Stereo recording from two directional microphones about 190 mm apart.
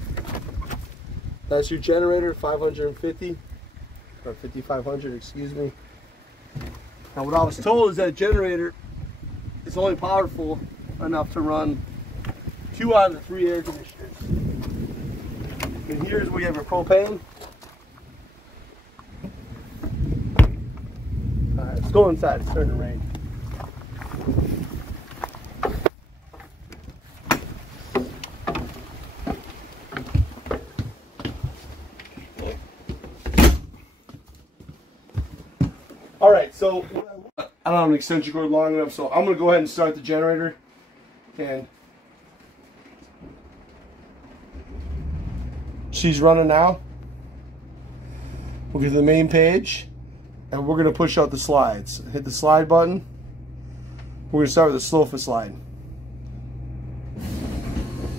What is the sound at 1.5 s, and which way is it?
Speech, 25° left (ahead or behind).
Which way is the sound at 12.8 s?
Centre (ahead or behind).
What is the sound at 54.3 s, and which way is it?
Speech, 15° right (ahead or behind).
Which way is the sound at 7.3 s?
Centre (ahead or behind).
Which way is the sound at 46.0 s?
30° right (ahead or behind).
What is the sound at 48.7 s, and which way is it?
Speech, 40° right (ahead or behind).